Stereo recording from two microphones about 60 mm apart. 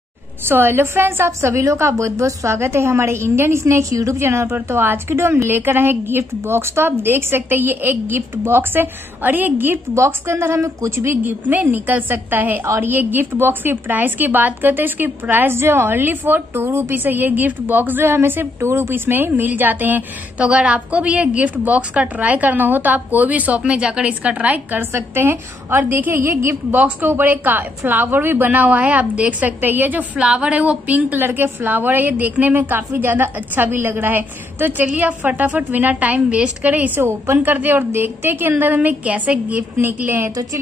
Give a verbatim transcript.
So hello friends, आप सभी लोग का बहुत बहुत स्वागत है हमारे इंडियन स्नैक्स यूट्यूब चैनल पर। तो आज की वीडियो हम लेकर आए गिफ्ट बॉक्स। तो आप देख सकते हैं ये एक गिफ्ट बॉक्स है और ये गिफ्ट बॉक्स के अंदर हमें कुछ भी गिफ्ट में निकल सकता है। और ये गिफ्ट बॉक्स की प्राइस की बात करते हैं, इसकी प्राइस जो है ओनली फॉर टू रुपीज है। ये गिफ्ट बॉक्स जो है हमें सिर्फ टू रुपीज में ही मिल जाते हैं। तो अगर आपको भी ये गिफ्ट बॉक्स का ट्राई करना हो तो आप कोई भी शॉप में जाकर इसका ट्राई कर सकते हैं। और देखिये ये गिफ्ट बॉक्स के ऊपर एक फ्लावर भी बना हुआ है, आप देख सकते हैं। ये जो फ्लावर है वो पिंक कलर के फ्लावर है, ये देखने में काफी ज्यादा अच्छा भी लग रहा है। तो चलिए आप फटाफट बिना टाइम वेस्ट करें इसे ओपन करते हैं और देखते हैं कि अंदर हमें कैसे गिफ्ट निकले हैं। तो चलिए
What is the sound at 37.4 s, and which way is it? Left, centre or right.
A woman's voice, right.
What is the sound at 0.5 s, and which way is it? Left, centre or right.
A woman's voice, right.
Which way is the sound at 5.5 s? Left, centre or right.
Right.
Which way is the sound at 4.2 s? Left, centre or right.
Right.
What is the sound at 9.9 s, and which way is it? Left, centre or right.
A woman's voice, right.